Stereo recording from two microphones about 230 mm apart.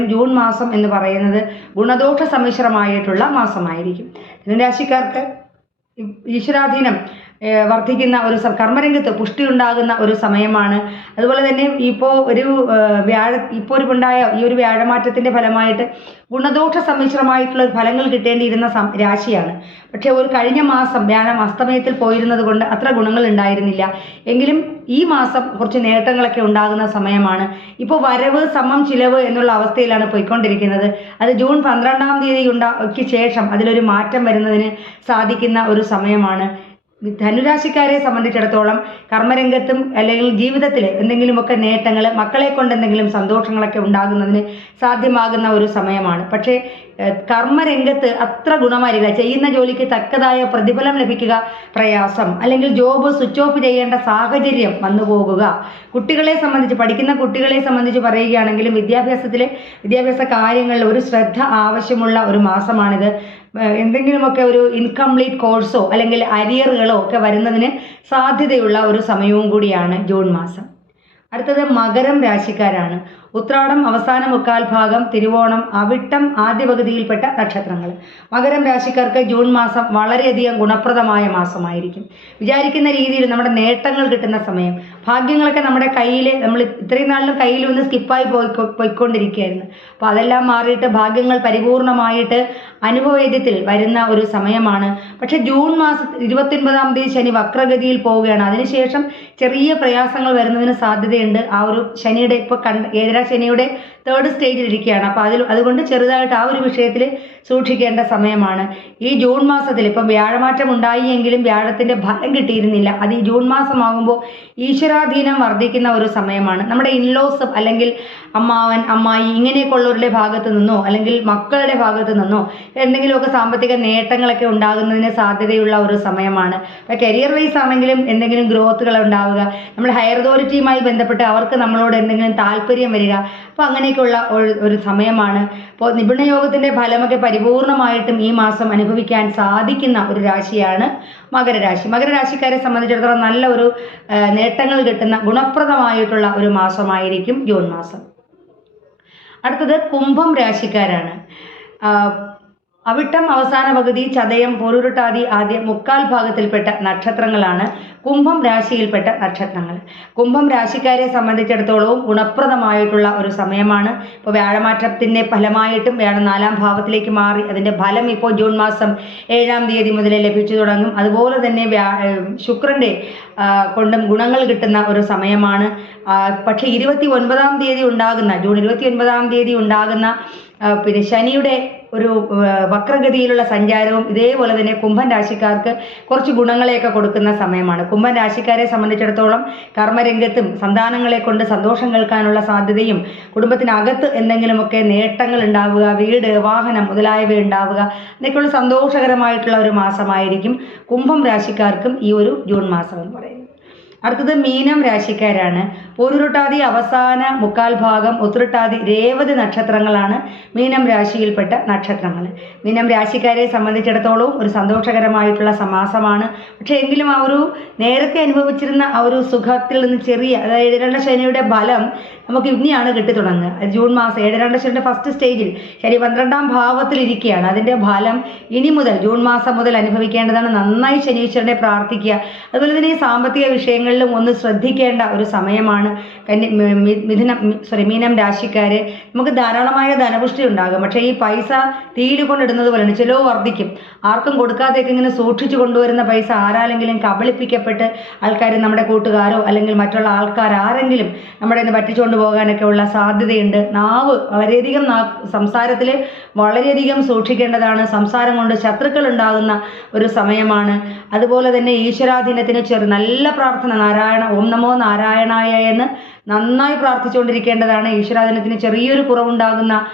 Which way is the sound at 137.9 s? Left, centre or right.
Centre.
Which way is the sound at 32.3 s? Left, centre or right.
Centre.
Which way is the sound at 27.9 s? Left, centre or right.
Left.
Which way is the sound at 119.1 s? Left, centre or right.
Left.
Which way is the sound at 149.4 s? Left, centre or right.
Centre.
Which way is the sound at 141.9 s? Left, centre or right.
Centre.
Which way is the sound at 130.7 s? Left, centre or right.
Centre.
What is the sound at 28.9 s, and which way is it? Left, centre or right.
A woman's voice, centre.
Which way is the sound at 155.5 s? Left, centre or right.
Left.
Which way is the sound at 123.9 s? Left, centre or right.
Centre.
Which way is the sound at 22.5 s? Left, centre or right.
Centre.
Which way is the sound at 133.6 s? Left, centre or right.
Left.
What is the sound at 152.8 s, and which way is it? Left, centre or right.
A woman's voice, centre.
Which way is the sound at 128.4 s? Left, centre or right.
Centre.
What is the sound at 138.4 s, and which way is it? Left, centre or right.
A woman's voice, left.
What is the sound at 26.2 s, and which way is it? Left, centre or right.
A woman's voice, centre.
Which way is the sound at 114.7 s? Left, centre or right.
Left.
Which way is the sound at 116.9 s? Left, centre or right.
Centre.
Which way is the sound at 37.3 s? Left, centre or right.
Centre.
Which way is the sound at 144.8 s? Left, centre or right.
Centre.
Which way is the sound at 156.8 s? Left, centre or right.
Centre.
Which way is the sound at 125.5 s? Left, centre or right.
Centre.